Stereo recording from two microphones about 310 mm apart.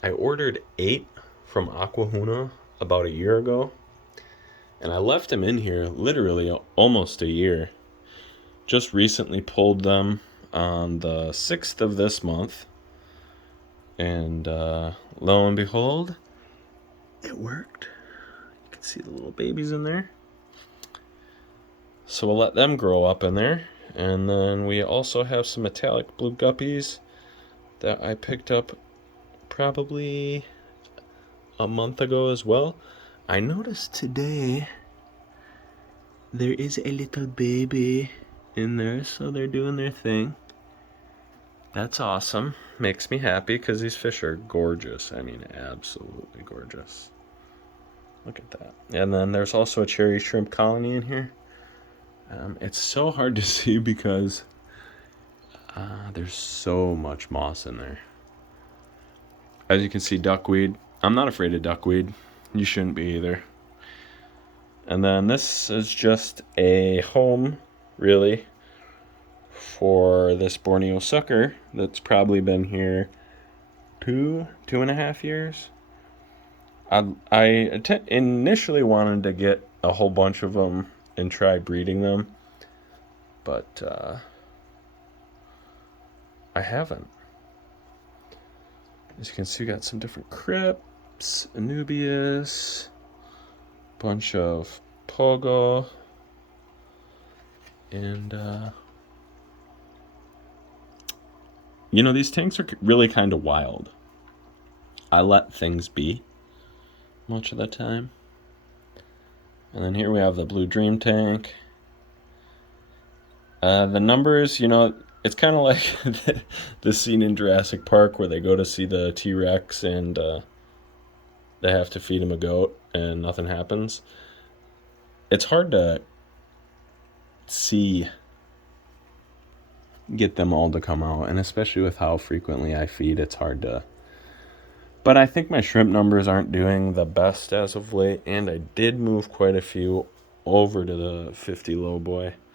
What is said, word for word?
I ordered eight from Aquahuna about a year ago, and I left them in here literally almost a year. Just recently pulled them on the sixth of this month, and uh, lo and behold, it worked. You can see the little babies in there. So we'll let them grow up in there. And then we also have some metallic blue guppies that I picked up probably a month ago as well. I noticed today there is a little baby in there, so they're doing their thing. That's awesome. Makes me happy because these fish are gorgeous. I mean, absolutely gorgeous. Look at that. And then there's also a cherry shrimp colony in here. Um, it's so hard to see because uh, there's so much moss in there. As you can see, duckweed. I'm not afraid of duckweed. You shouldn't be either. And then this is just a home, really, for this Borneo sucker that's probably been here two, two and a half years. I, I initially wanted to get a whole bunch of them and try breeding them, but uh, I haven't. As you can see, we got some different crypts, Anubias, bunch of Pogo, and uh, you know, these tanks are really kind of wild. I let things be much of the time. And then here we have the Blue Dream tank. Uh, the numbers, you know, it's kind of like the, the scene in Jurassic Park where they go to see the T-Rex and uh, they have to feed him a goat and nothing happens. It's hard to see, get them all to come out, and especially with how frequently I feed, it's hard to. But I think my shrimp numbers aren't doing the best as of late, and I did move quite a few over to the fifty low boy.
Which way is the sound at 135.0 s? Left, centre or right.
Centre.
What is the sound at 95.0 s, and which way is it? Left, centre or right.
Speech, centre.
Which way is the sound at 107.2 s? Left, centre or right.
Centre.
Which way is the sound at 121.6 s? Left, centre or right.
Centre.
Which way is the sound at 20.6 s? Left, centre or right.
Centre.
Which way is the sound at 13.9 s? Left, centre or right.
Left.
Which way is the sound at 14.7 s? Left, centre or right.
Centre.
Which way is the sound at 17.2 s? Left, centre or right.
Centre.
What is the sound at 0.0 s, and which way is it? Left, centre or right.
Speech, centre.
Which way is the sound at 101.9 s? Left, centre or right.
Centre.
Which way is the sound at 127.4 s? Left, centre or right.
Centre.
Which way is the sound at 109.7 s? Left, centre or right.
Centre.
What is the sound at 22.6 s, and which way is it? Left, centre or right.
Speech, centre.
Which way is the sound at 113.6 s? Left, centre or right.
Centre.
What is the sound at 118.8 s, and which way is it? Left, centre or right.
Speech, centre.